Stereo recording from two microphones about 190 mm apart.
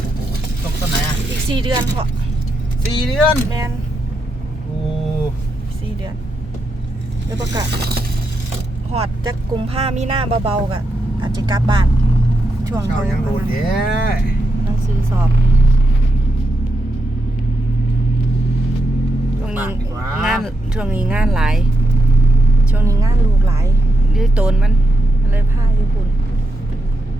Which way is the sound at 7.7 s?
55° right (ahead or behind).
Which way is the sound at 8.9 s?
30° right (ahead or behind).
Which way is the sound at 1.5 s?
25° right (ahead or behind).